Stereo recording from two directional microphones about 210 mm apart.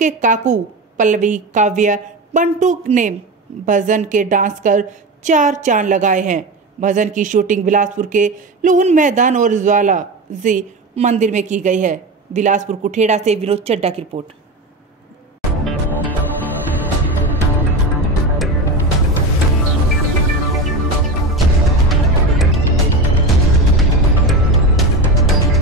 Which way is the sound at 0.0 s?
35° right (ahead or behind).